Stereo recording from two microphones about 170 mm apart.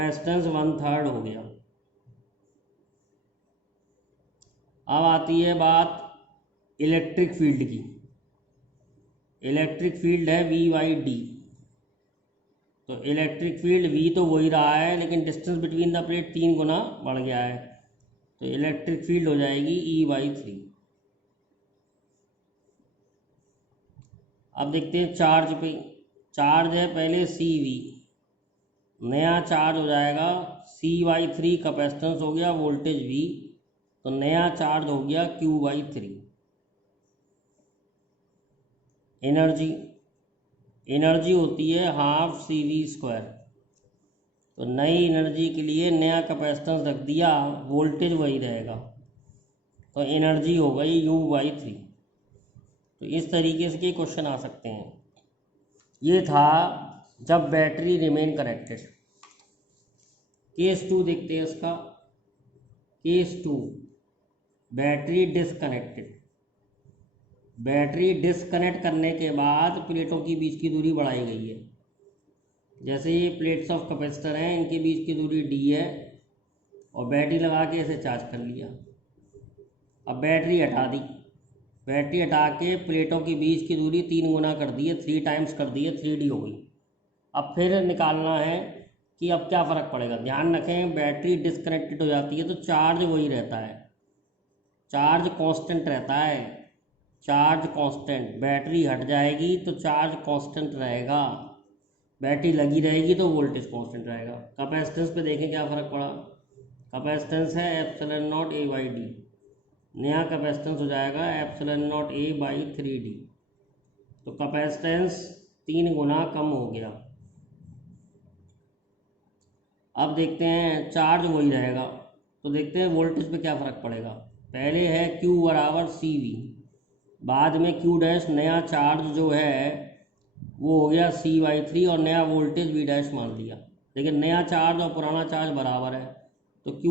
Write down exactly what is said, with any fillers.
Capacitance one third हो गया। अब आती है बात इलेक्ट्रिक फील्ड की। इलेक्ट्रिक फील्ड है वी बाई डी। तो इलेक्ट्रिक फील्ड वी तो वही रहा है, लेकिन डिस्टेंस बिटवीन द प्लेट तीन गुना बढ़ गया है, तो इलेक्ट्रिक फील्ड हो जाएगी ई बाई थ्री। अब देखते हैं चार्ज पे। चार्ज है पहले सी वी, नया चार्ज हो जाएगा सी बाई थ्री, कैपेसिटेंस हो गया वोल्टेज वी, तो नया चार्ज हो गया Q by three. Energy energy होती है हाफ सी वी स्क्वायर। तो नई एनर्जी के लिए नया कैपेसिटेंस रख दिया, वोल्टेज वही रहेगा, तो एनर्जी हो गई यू बाई थ्री। तो इस तरीके से ये क्वेश्चन आ सकते हैं। ये था जब battery remain connected. Case to देखते हैं इसका। Case to, battery disconnected. Battery disconnect करने के बाद प्लेटों के बीच की दूरी बढ़ाई गई है। जैसे ये प्लेट्स ऑफ कैपेसिटर हैं, इनके बीच की दूरी डी है, और बैटरी लगा के इसे चार्ज कर लिया। अब बैटरी हटा दी, बैटरी हटा के प्लेटों के बीच की दूरी तीन गुना कर दी है, थ्री टाइम्स कर दी है, थ्री डी हो गई। अब फिर निकालना है कि अब क्या फ़र्क पड़ेगा। ध्यान रखें, बैटरी डिसकनेक्टेड हो जाती है तो चार्ज वही रहता है, चार्ज कांस्टेंट रहता है, चार्ज कांस्टेंट। बैटरी हट जाएगी तो चार्ज कांस्टेंट रहेगा, बैटरी लगी रहेगी तो वोल्टेज कांस्टेंट रहेगा। कैपेसिटेंस पे देखें क्या फ़र्क पड़ा। कैपेसिटेंस है epsilon not a by D, नया कैपेसिटेंस हो जाएगा epsilon not a by three D. तो कैपेसिटेंस तीन गुना कम हो गया। अब देखते हैं चार्ज वही रहेगा, तो देखते हैं वोल्टेज पे क्या फ़र्क पड़ेगा। पहले है Q बराबर सी वी, बाद में Q डैश नया चार्ज जो है वो हो गया सी बाई थ्री, और नया वोल्टेज वी डैश मान लिया। लेकिन नया चार्ज और पुराना चार्ज बराबर है, तो Q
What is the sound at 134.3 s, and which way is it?
Speech, 55° right (ahead or behind).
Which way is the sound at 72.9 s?
65° right (ahead or behind).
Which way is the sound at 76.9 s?
60° right (ahead or behind).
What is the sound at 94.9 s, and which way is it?
A man's voice, 60° right (ahead or behind).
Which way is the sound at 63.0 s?
65° right (ahead or behind).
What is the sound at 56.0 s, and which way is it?
A man's voice, 20° right (ahead or behind).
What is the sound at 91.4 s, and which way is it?
A man's voice, 55° right (ahead or behind).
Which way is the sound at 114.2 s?
60° right (ahead or behind).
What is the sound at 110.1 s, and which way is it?
A man's voice, 60° right (ahead or behind).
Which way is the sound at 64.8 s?
60° right (ahead or behind).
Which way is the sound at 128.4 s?
60° right (ahead or behind).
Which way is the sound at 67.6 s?
60° right (ahead or behind).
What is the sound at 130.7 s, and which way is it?
Speech, 55° right (ahead or behind).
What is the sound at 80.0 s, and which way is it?
A man's voice, 65° right (ahead or behind).